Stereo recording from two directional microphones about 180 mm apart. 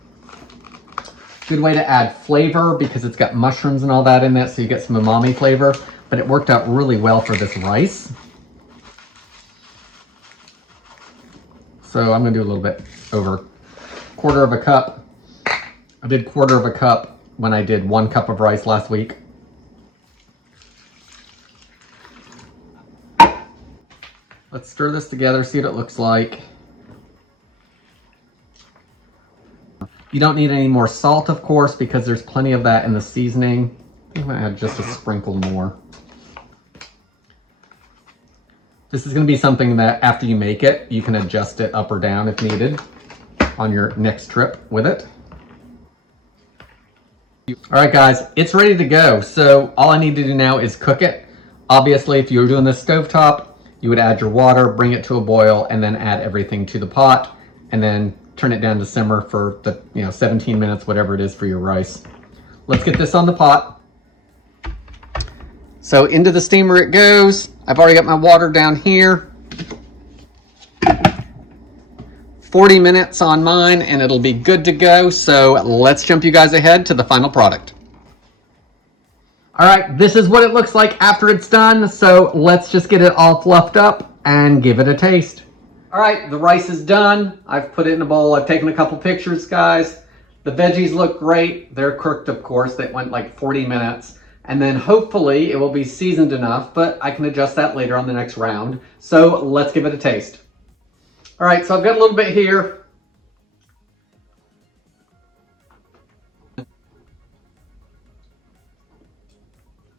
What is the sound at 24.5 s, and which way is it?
Speech, 20° left (ahead or behind).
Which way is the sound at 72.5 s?
20° left (ahead or behind).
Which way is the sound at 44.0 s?
25° left (ahead or behind).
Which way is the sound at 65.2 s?
15° left (ahead or behind).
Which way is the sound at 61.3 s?
25° left (ahead or behind).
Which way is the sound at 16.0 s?
25° left (ahead or behind).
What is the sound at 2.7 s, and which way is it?
Speech, 25° left (ahead or behind).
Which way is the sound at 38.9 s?
30° left (ahead or behind).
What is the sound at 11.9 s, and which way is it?
Speech, 30° left (ahead or behind).